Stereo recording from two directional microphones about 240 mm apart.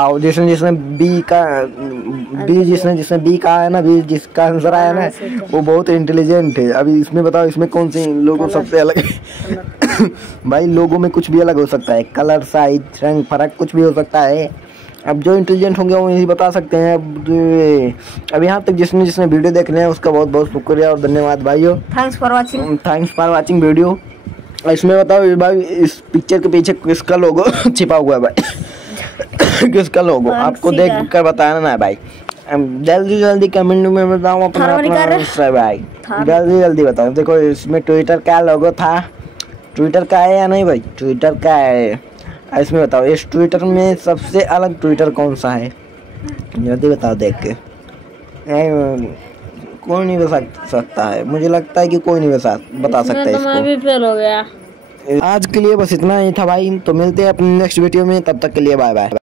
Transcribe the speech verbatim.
और जिसने जिसने बी का बी जिसने जिसने बी कहा है ना, बी जिसका आंसर आया ना वो बहुत इंटेलिजेंट है। अभी इसमें बताओ इसमें कौन से लोगों सबसे अलग है? भाई लोगों में कुछ भी अलग हो सकता है, कलर, साइज, रंग, फर्क कुछ भी हो सकता है। अब जो इंटेलिजेंट होंगे वो यही बता सकते हैं। अब अब यहाँ तक जिसने जिसने वीडियो देखने हैं उसका बहुत बहुत शुक्रिया और धन्यवाद भाइयों। Thanks for watching thanks for watching video. इसमें बताओ भाई इस पिक्चर के पीछे किसका लोगो छिपा हुआ है भाई? किसका लोगो आपको देख कर बताना ना भाई। जल्दी जल्दी कमेंट में बताओ अपना अपना भाई, जल्दी जल्दी बताओ। देखो इसमें ट्विटर का लोगो था, ट्विटर का है या नहीं भाई? ट्विटर का है। इसमें बताओ इस ट्विटर में सबसे अलग ट्विटर कौन सा है? जल्दी बताओ देख के। कोई नहीं बता सकता है, मुझे लगता है कि कोई नहीं बता बता सकता है इसको। भी फेल हो गया। आज के लिए बस इतना ही था भाई, तो मिलते हैं अपने नेक्स्ट वीडियो में, तब तक के लिए बाय बाय।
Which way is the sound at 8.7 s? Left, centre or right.
Centre.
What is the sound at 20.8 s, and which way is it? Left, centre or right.
Speech, centre.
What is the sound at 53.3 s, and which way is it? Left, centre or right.
Speech, centre.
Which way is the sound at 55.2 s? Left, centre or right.
Right.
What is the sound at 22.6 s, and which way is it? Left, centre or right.
A man's voice, centre.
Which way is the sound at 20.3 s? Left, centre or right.
Centre.